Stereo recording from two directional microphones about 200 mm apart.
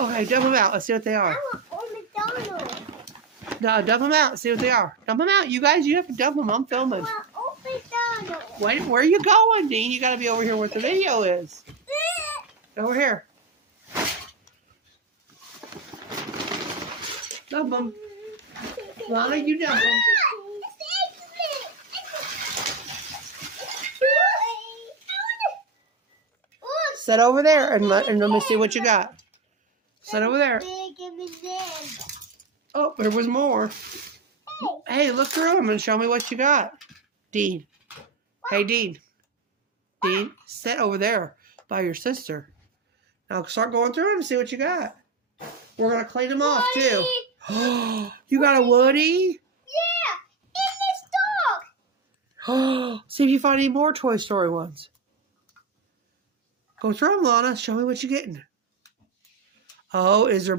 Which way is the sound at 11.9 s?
10° left (ahead or behind).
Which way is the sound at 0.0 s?
40° right (ahead or behind).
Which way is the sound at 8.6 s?
55° right (ahead or behind).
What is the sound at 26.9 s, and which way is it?
Speech, 20° right (ahead or behind).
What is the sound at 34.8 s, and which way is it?
Speech, 55° right (ahead or behind).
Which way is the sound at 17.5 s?
55° right (ahead or behind).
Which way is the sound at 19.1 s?
50° right (ahead or behind).